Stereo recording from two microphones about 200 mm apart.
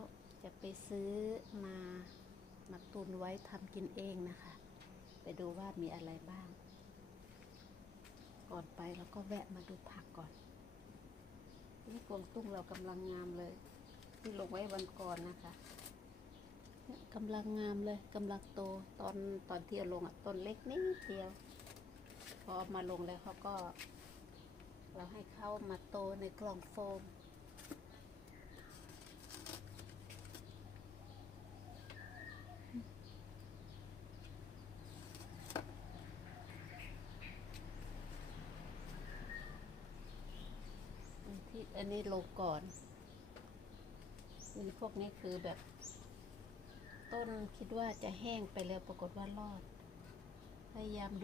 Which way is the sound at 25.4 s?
10° right (ahead or behind).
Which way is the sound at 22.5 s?
25° right (ahead or behind).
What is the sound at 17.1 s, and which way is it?
A woman's voice, 25° right (ahead or behind).